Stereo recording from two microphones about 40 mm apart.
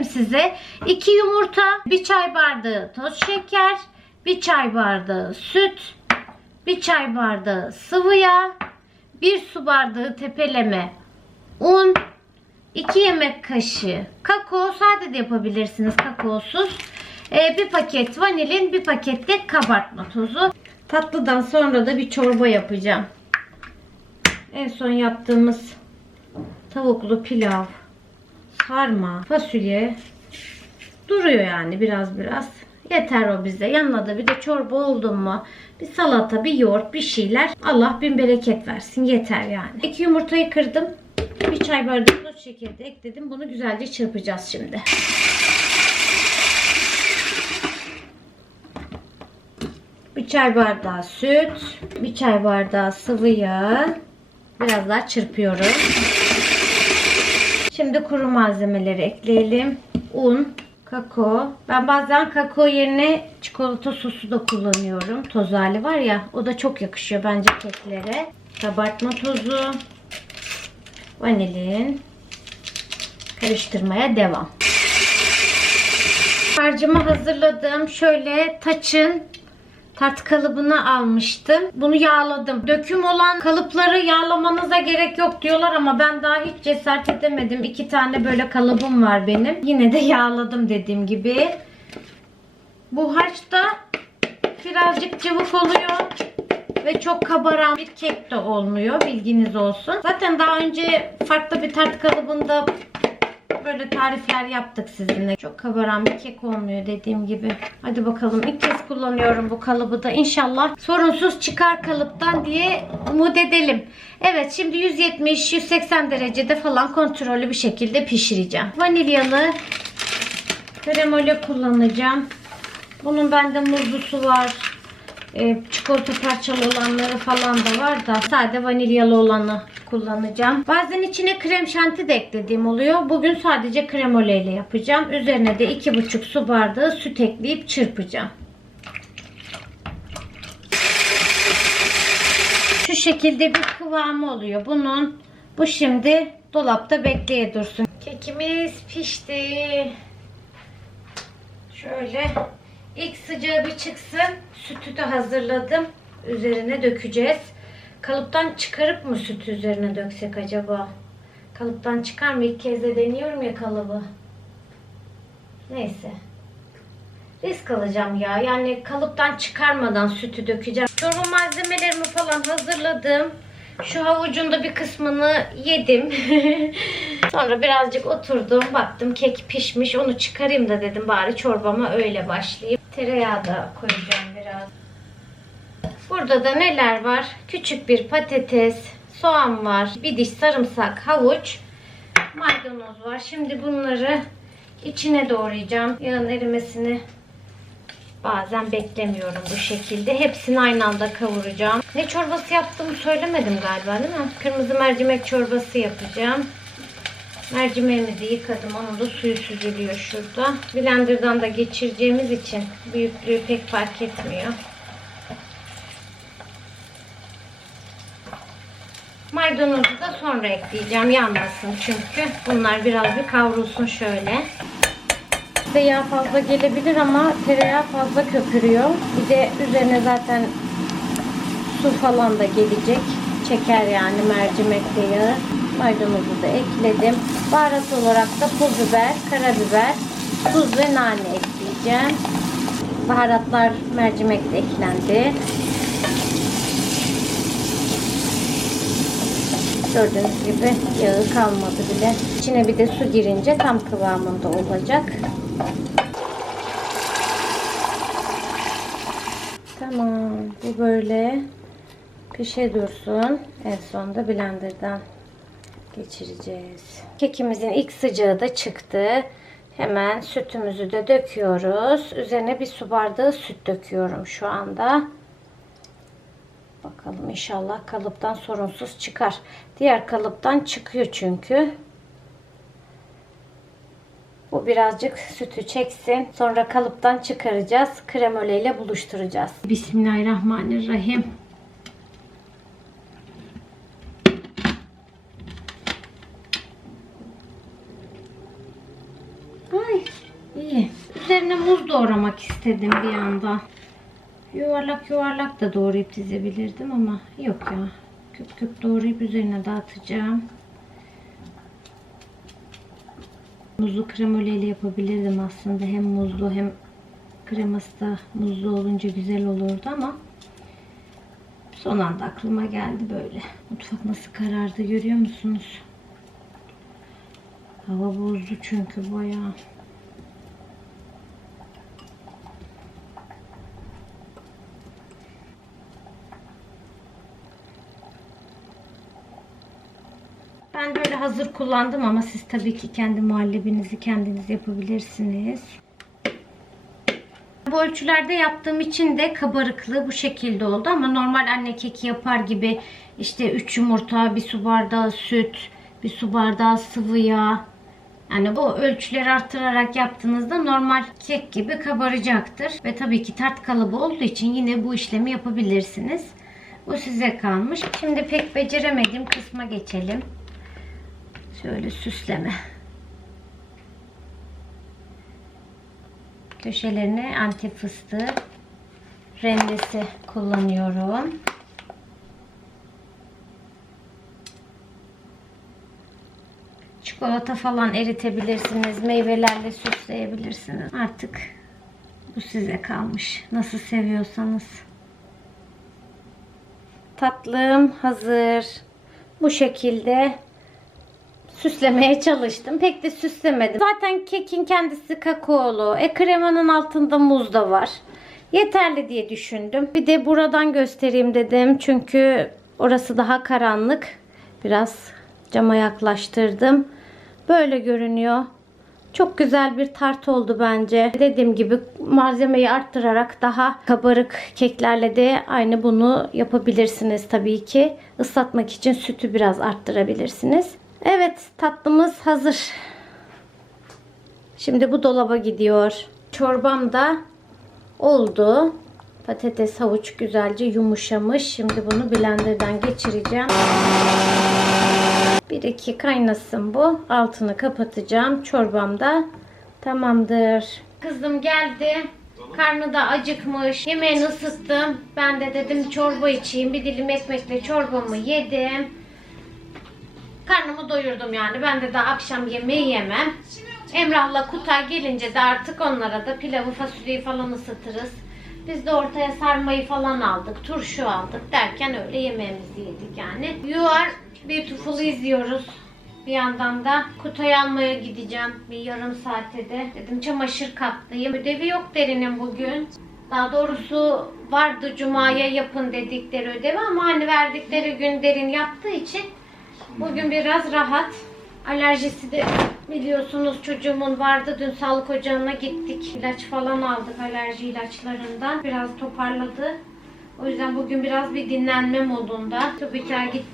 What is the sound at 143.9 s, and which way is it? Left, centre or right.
Female singing, centre.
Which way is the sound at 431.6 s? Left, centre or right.
Centre.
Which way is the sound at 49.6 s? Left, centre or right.
Centre.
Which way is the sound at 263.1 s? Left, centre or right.
Centre.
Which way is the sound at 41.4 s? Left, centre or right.
Centre.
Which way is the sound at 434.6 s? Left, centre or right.
Centre.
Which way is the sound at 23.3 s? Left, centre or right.
Left.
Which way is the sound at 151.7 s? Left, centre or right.
Centre.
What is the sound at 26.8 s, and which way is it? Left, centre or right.
Speech, centre.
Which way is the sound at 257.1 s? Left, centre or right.
Centre.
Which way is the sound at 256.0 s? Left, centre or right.
Centre.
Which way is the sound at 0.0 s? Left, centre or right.
Centre.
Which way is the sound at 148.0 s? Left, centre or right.
Centre.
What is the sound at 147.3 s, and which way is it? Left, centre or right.
Female singing, centre.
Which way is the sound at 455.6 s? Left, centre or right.
Centre.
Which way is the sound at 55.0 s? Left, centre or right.
Centre.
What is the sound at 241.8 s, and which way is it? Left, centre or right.
Frying, centre.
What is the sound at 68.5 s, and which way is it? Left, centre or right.
Speech, centre.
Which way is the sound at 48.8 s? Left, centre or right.
Centre.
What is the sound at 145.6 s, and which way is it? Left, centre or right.
A woman's voice, centre.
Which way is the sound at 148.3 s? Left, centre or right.
Centre.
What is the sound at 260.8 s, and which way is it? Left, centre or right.
Speech, centre.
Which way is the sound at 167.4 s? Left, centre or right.
Centre.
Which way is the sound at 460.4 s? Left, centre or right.
Centre.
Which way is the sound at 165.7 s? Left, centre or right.
Centre.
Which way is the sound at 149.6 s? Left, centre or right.
Centre.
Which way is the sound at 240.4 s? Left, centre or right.
Centre.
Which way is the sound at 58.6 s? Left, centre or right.
Centre.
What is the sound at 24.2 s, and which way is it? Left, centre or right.
Speech, centre.